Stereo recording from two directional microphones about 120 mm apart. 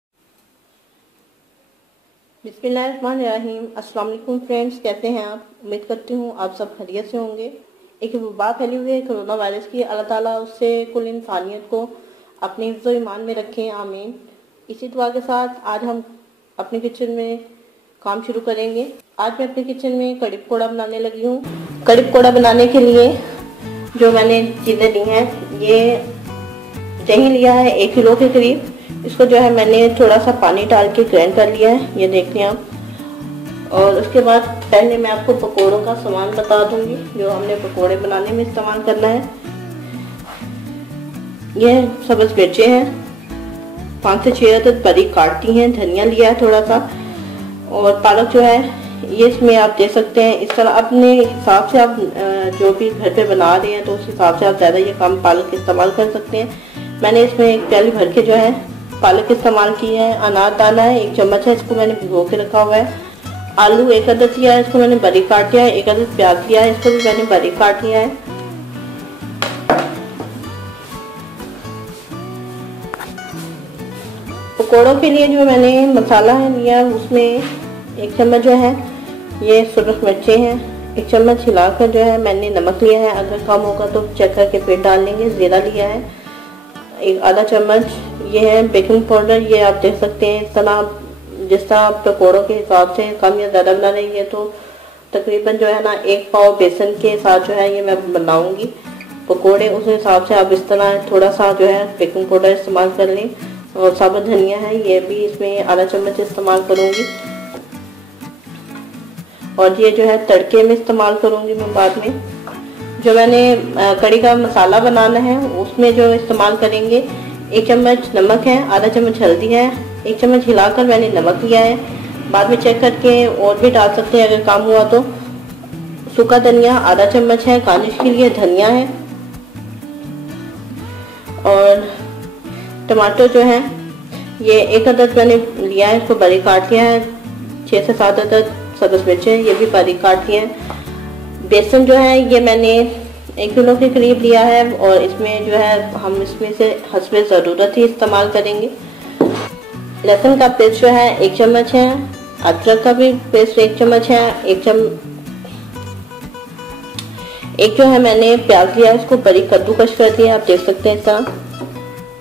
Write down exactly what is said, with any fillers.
बिस्मिल्लाहिर्रहमानिर्रहीम। अस्सलाम वालेकुम फ्रेंड्स, कैसे हैं आप? उम्मीद करती हूँ आप सब खैरियत से होंगे। एक वबा फैली हुई है कोरोना वायरस की, अल्लाह ताला उससे कुल इंसानियत को अपने हिफ्ज़ व ईमान में रखें, आमीन। इसी दुआ के साथ आज हम अपने किचन में काम शुरू करेंगे। आज मैं अपने किचन में कड़ी पकौड़ा बनाने लगी हूँ। कड़ी पकौड़ा बनाने के लिए जो मैंने चीज़ें ली हैं, ये दही लिया है एक किलो के करीब। इसको जो है मैंने थोड़ा सा पानी डाल के ग्राइंड कर लिया है, ये देख लें आप। और उसके बाद पहले मैं आपको पकोड़ों का सामान बता दूंगी जो हमने पकोड़े बनाने में इस्तेमाल करना है। ये सब्ज़ मिर्चें हैं, पाँच से छः अदद बारीक काटती हैं। धनिया लिया है थोड़ा सा, और पालक जो है ये इसमें आप दे सकते हैं। इस तरह अपने हिसाब से आप जो भी घर पे बना रहे हैं तो उस हिसाब से आप ज़्यादा ये कम पालक इस्तेमाल कर सकते हैं। मैंने इसमें एक प्याली भर के जो है पालक इस्तेमाल की है। अनार दाना है एक चम्मच है, इसको मैंने भिगो के रखा हुआ है। आलू एक अदद लिया है, इसको मैंने बारीक काट लिया है। एक अदद प्याज लिया है, इसको भी मैंने बारीक काट लिया है। पकौड़ों के लिए जो मैंने मसाला है लिया, उसमें एक चम्मच जो है ये सुरख मिर्चें हैं। एक चम्मच हिलाकर जो है मैंने नमक लिया है, अगर कम होगा तो चेक करके फिर डाल लेंगे। ज़ीरा लिया है एक आधा चम्मच। ये है बेकिंग पाउडर, ये आप देख सकते हैं इस तरह, जिस तरह आप पकौड़ों के हिसाब से कम या ज़्यादा बना रही है तो तकरीबन जो है ना एक पाव बेसन के साथ जो है ये मैं बनाऊंगी पकौड़े। उस हिसाब से आप इस तरह थोड़ा सा जो है बेकिंग पाउडर इस्तेमाल कर लें। और साबुत धनिया है, ये भी इसमें आधा चम्मच इस्तेमाल करूंगी। और ये जो है तड़के में इस्तेमाल करूंगी मैं बाद में। जो मैंने कड़ी का मसाला बनाना है उसमें जो इस्तेमाल करेंगे, एक चम्मच नमक है, आधा चम्मच हल्दी है, एक चम्मच हिलाकर मैंने नमक लिया है। बाद में चेक करके और भी डाल सकते हैं अगर कम हुआ तो। सूखा धनिया आधा चम्मच है, गार्निश के लिए धनिया है। और टमाटर जो है ये एक अदद मैंने लिया है, इसको बारीक काट लिया है। छः से सात अदद सब्ज़ मिर्चें, ये भी बारीक काट लिया है। बेसन जो है ये मैंने एक किलो के करीब लिया है, और इसमें जो है हम इसमें से हस्बे ज़रूरत ही इस्तेमाल करेंगे। लहसुन का पेस्ट जो है एक चम्मच है, अदरक का भी पेस्ट एक चम्मच है। एक चम एक जो है मैंने प्याज लिया है, इसको बारीक कद्दूकश कर दिया, आप देख सकते हैं इस तरह।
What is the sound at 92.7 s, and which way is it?
A woman's voice, 45° right (ahead or behind).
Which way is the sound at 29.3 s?
65° right (ahead or behind).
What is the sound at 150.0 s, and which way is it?
A woman's voice, 50° right (ahead or behind).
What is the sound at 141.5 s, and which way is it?
A woman's voice, 50° right (ahead or behind).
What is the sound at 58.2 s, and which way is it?
A woman's voice, 55° right (ahead or behind).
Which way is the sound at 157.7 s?
40° right (ahead or behind).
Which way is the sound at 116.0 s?
60° right (ahead or behind).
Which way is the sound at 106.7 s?
Centre (ahead or behind).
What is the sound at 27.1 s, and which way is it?
Speech, 80° right.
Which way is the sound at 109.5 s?
55° right (ahead or behind).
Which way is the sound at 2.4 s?
25° right (ahead or behind).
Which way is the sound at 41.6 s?
60° right (ahead or behind).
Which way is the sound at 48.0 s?
55° right (ahead or behind).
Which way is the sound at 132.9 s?
55° right (ahead or behind).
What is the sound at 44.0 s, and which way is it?
A woman's voice, 60° right (ahead or behind).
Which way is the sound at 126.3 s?
50° right (ahead or behind).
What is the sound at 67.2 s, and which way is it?
Speech, 60° right (ahead or behind).